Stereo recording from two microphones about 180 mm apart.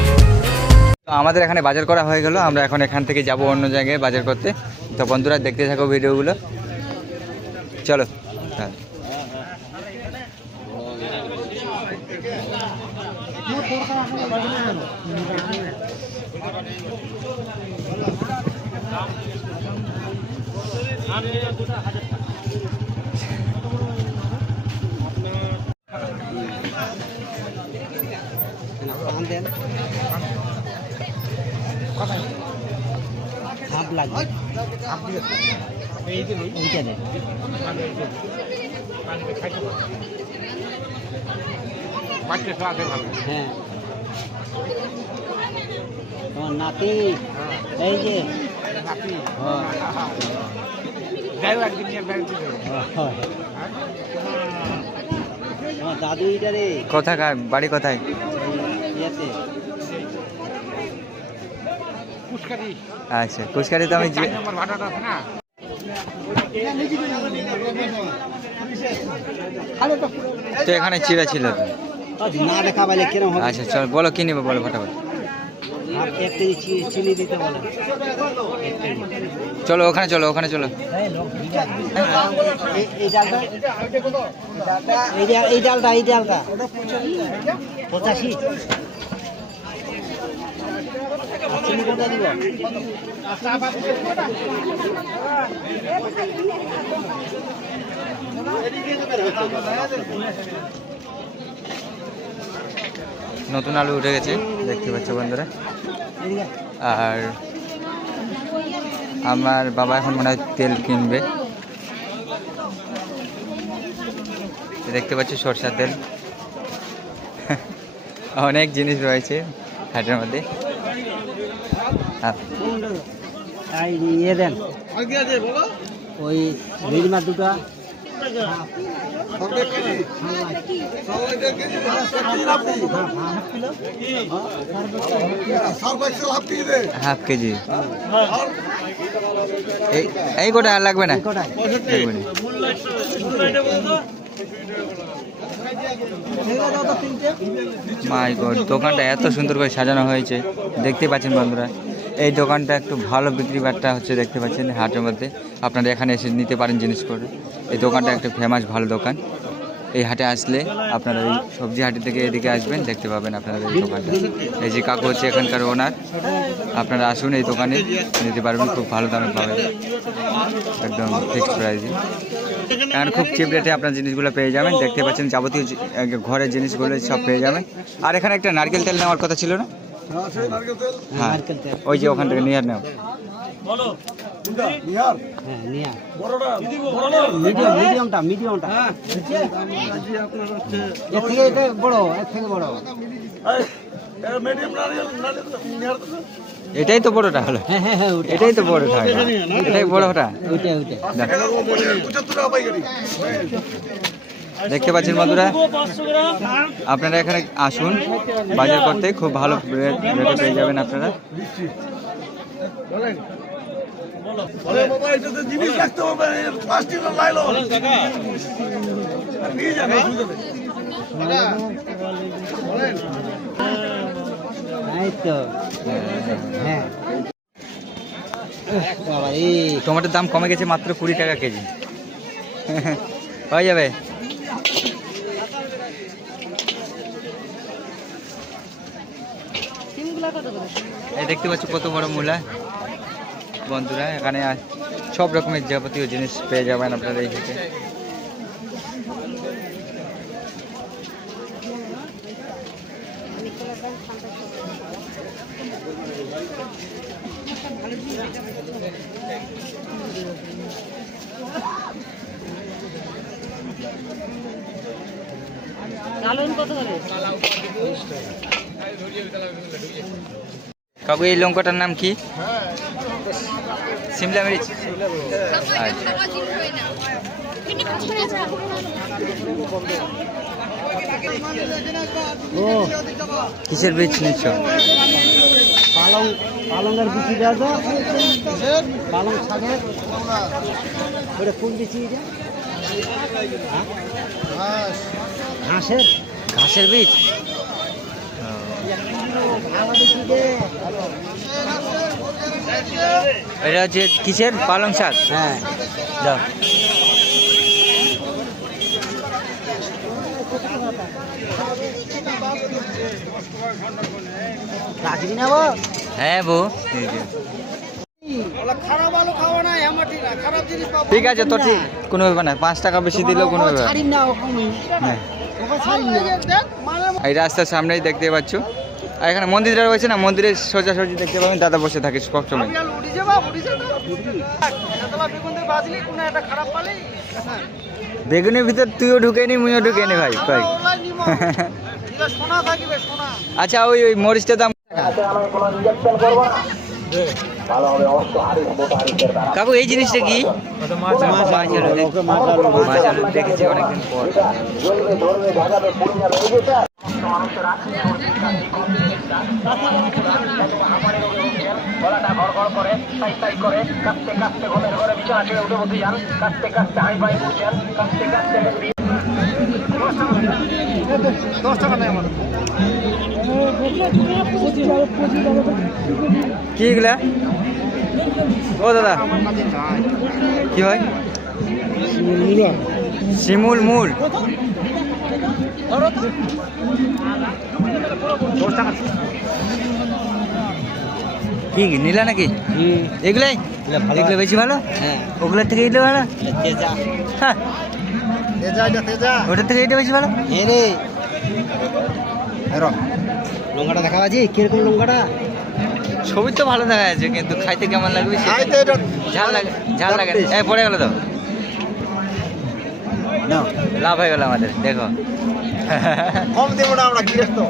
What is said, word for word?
তো আমাদের এখানে বাজার করা হয়ে গেল, আমরা এখন এখান থেকে যাব অন্য জায়গায় বাজার করতে। তো বন্ধুরা দেখতে থাকো ভিডিওগুলো, চলো। হ্যাঁ খাপ লাগবে, এইটা দেন হ্যাঁ তোমার নাতি, এই যে নাতি তোমার দাদু এইটা রে। কোথায় বাড়ি, কোথায়? আচ্ছা কুশকারি তো আমি তো এখানে চিড়া ছিল না দেখা পাইলে কিরকম। আচ্ছা চল বলো কি নেবে, বলো ফটাফট। এক কেজি চিনি দিতে বলো। চলো ওখানে চলো, ওখানে চলো। এই ডালটা এই ডালটা এই ডালটা পঁচাশি। চিনি কোনটা দিব? নতুন আলু উঠে গেছে দেখতে পাচ্ছ বন্ধুরা। আর আমার বাবা এখন মনে হয় তেল কিনবে, দেখতে পাচ্ছি সরষার তেল। অনেক জিনিস রয়েছে হাটের মধ্যে। ইয়ে দেন ওই ভেজ মাছ দুটা, হাফ কেজি। এই গোটা আর লাগবে না, মাই গড দোকানটা এত সুন্দর করে সাজানো হয়েছে দেখতে পাচ্ছেন বন্ধুরা। এই দোকানটা একটু ভালো বিক্রি বাট্টা হচ্ছে দেখতে পাচ্ছেন হাটের মধ্যে। আপনারা এখানে এসে নিতে পারেন জিনিস করে। এই দোকানটা একটা ফেমাস ভালো দোকান। এই হাটে আসলে আপনারা এই সবজি হাটের থেকে এদিকে আসবেন, দেখতে পাবেন আপনারা এই দোকানটা। এই যে কাকু হচ্ছে এখানকার ওনার, আপনারা আসুন এই দোকানে নিতে পারবেন, খুব ভালো দামে পাবেন, একদম ফিক্সড প্রাইসে। কারণ খুব চিপ রেটে আপনার জিনিসগুলো পেয়ে যাবেন, দেখতে পাচ্ছেন যাবতীয় ঘরের জিনিসগুলো সব পেয়ে যাবেন। আর এখানে একটা নারকেল তেল নেওয়ার কথা ছিল না? হ্যাঁ ওই যে ওখান থেকে নিয়ার নেও। মিডিয়ামটা মিডিয়ামটা এর থেকে এটা বড়, এর থেকে বড় এটাই তো বড়টা হলো। হ্যাঁ হ্যাঁ হ্যাঁ এটাই তো বড়টা, এটাই বড়টা। ওইটা ওইটা দেখতে পাচ্ছেন বন্ধুরা। আপনারা এখানে আসুন বাজার করতে, খুব ভালো রেটে পেয়ে যাবেন আপনারা। টমেটোর দাম কমে গেছে মাত্র কুড়ি টাকা কেজি। হয়ে যাবে। এই দেখতে পাচ্ছ কত বড় মূলা বন্ধুরা, এখানে সব রকমের যাবতীয় জিনিস পেয়ে যাবেন আপনারা এই থেকে। কাকু এই লঙ্কাটার নাম কি? সিমলা মির্চ। কিসের বীজ নিচ্ছ? পালং পালংয়ের বীজ দেওয়া তো পালং শাকের ওটা কোন বীজ? ঘাসের ঘাসের বীজ। এটা হচ্ছে কিসের? পালং শাক। হ্যাঁ যাও। রাখবি না বো? হ্যাঁ বো ঠিক আছে তো, ঠিক কোনো ব্যাপার না। পাঁচ টাকা বেশি দিলেও কোনো ব্যাপার না। এই রাস্তার সামনেই দেখতে পাচ্ছ, আর এখানে মন্দিরটা রয়েছে না, মন্দিরের সোজাসুজি দেখতে পাবেন দাদা বসে থাকে সবসময়। বেগুনের ভিতর তুইও ঢুকে নি মুইও ঢুকে নি ভাই ভাই। আচ্ছা ওই ওই মরিচটা দাম কাকু এই জিনিসটা কি? দেখেছি অনেকদিন পর। কি এগুলা? ও দাদা কি হয়? শিমুল মূল। কি নিলা নাকি? এগুলাই এগুলো বেশি ভালো। হ্যাঁ ওগুলোর থেকে এগুলো ভালো। হ্যাঁ ওটার থেকে এটা বেশি ভালো। লঙ্কাটা দেখা যাচ্ছে কিরকম লঙ্কাটা? ছবি তো ভালো দেখা যাচ্ছে কিন্তু খাইতে কেমন লাগবে? ঝাল লাগে ঝাল লাগে। এই পড়ে গেল তো, লাভ হয়ে গেল আমাদের। দেখো কম দেবো না আমরা,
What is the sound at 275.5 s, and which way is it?
Speech, 60° left (ahead or behind).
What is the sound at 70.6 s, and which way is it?
A man's voice, 5° left (ahead or behind).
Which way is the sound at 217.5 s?
35° left (ahead or behind).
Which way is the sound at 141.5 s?
65° left (ahead or behind).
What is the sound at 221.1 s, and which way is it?
Speech, 55° left (ahead or behind).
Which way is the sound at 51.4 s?
10° right (ahead or behind).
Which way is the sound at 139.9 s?
Centre (ahead or behind).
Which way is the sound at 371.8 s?
20° right (ahead or behind).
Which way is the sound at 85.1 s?
35° left (ahead or behind).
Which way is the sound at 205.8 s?
35° left (ahead or behind).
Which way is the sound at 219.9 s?
45° left (ahead or behind).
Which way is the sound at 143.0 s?
15° left (ahead or behind).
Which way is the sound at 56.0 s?
40° left (ahead or behind).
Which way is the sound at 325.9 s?
25° left (ahead or behind).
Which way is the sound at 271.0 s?
5° left (ahead or behind).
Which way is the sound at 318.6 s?
45° left (ahead or behind).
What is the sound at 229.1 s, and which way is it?
Speech, 35° right (ahead or behind).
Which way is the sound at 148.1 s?
Centre (ahead or behind).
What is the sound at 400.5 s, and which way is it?
Speech, 35° left (ahead or behind).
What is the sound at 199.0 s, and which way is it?
Speech, 50° left (ahead or behind).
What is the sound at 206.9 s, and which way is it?
A man's voice, 5° left (ahead or behind).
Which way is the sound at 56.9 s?
10° left (ahead or behind).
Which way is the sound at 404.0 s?
60° left (ahead or behind).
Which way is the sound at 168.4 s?
5° left (ahead or behind).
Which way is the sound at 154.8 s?
5° left (ahead or behind).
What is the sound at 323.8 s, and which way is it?
Speech, 25° right (ahead or behind).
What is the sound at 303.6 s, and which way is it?
Speech, 5° left (ahead or behind).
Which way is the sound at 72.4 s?
40° left (ahead or behind).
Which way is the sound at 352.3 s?
25° right (ahead or behind).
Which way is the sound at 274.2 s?
5° left (ahead or behind).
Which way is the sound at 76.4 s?
45° left (ahead or behind).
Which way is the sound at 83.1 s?
35° left (ahead or behind).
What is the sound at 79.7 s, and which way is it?
A man's voice, centre (ahead or behind).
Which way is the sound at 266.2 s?
30° left (ahead or behind).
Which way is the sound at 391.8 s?
10° left (ahead or behind).